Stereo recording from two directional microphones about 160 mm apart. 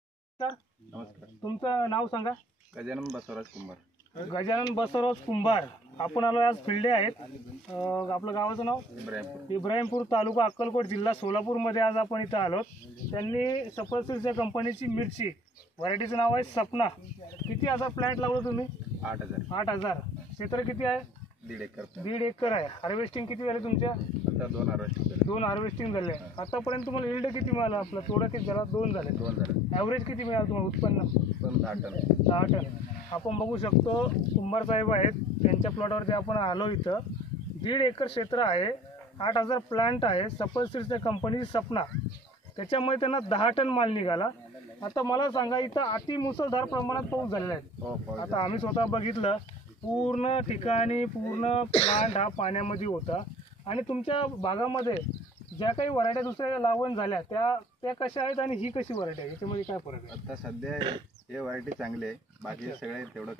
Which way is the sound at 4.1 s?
35° left (ahead or behind).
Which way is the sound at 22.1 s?
35° left (ahead or behind).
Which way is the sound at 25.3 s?
30° left (ahead or behind).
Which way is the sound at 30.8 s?
25° left (ahead or behind).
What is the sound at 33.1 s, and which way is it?
Speech, 35° left (ahead or behind).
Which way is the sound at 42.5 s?
35° left (ahead or behind).